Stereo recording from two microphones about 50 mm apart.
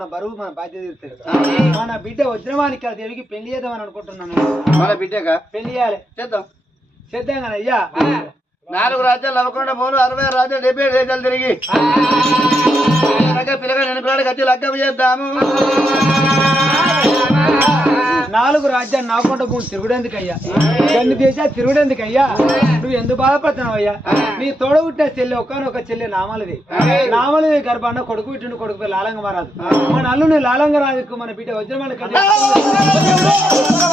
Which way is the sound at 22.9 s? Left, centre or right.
Right.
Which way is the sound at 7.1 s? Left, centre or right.
Centre.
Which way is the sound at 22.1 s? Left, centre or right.
Centre.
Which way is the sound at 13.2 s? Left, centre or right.
Left.